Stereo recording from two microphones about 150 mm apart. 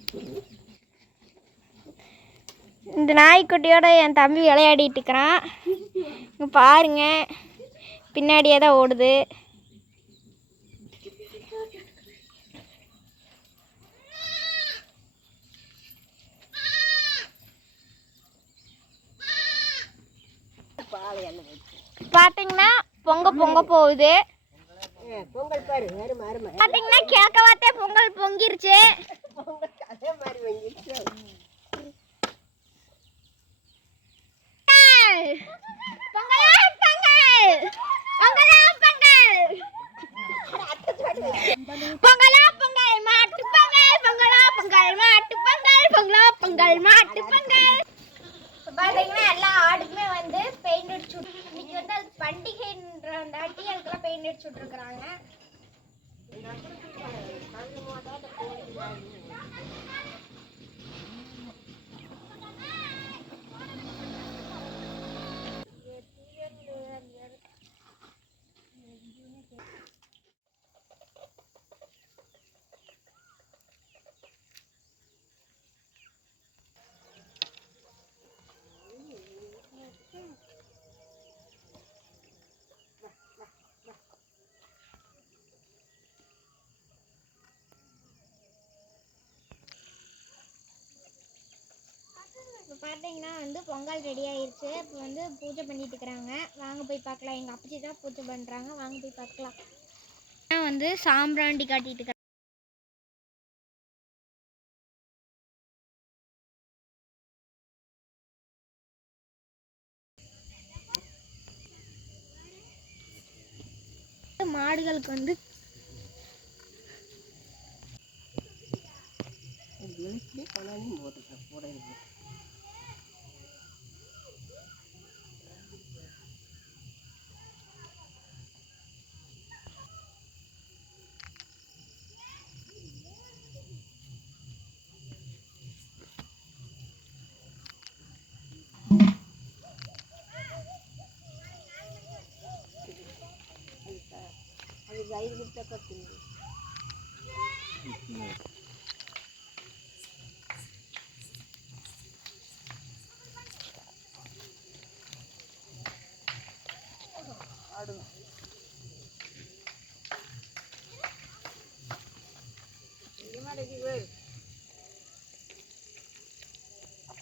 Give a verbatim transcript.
இந்த நாய்க்குட்டியோட என் தம்பி விளையாடிட்டு இருக்கிறான். இங்கே பாருங்க, பின்னாடியே தான் ஓடுது. பார்த்தீங்கன்னா பொங்க பொங்க போகுது. பார்த்தீங்கன்னா கேட்கவாத்தே பொங்கல் பொங்கிருச்சு. பொங்கலா பொங்கல் மாட்டு பொங்கல், பொங்கலா பொங்கல் மாட்டு பொங்கல், பொங்கலா பொங்கல் மாட்டு பொங்கல். பார்த்தீங்கன்னா எல்லா ஆடுக்குமே வந்து பெயிண்ட் அடிச்சு இன்னைக்கு வந்து அது பண்டிகைன்றாட்டி அதுக்கெல்லாம் பெயிண்ட் அடிச்சு விட்டுருக்குறாங்க. பார்த்தீங்கன்னா வந்து பொங்கல் ரெடி ஆயிடுச்சு. இப்போ வந்து பூஜை பண்ணிட்டு இருக்கிறாங்க. வாங்க போய் பார்க்கலாம். எங்கள் அப்பச்சி தான் பூஜை பண்ணுறாங்க. வாங்க போய் பார்க்கலாம். வந்து சாம்பிராண்டி காட்டிட்டு இருக்கிறாங்க. மாடுகளுக்கு வந்து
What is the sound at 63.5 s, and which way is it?
Vehicle, 25° left (ahead or behind).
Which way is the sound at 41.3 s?
50° right (ahead or behind).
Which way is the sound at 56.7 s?
50° right (ahead or behind).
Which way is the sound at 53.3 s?
15° right (ahead or behind).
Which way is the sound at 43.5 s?
50° right (ahead or behind).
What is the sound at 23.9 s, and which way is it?
A woman's voice, 10° right (ahead or behind).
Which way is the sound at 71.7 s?
35° right (ahead or behind).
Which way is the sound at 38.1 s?
50° right (ahead or behind).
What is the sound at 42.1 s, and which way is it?
Speech, 60° right (ahead or behind).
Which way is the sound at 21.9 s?
15° right (ahead or behind).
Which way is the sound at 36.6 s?
35° right (ahead or behind).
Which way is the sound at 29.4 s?
40° left (ahead or behind).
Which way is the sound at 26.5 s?
15° right (ahead or behind).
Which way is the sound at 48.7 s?
5° right (ahead or behind).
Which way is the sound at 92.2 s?
25° left (ahead or behind).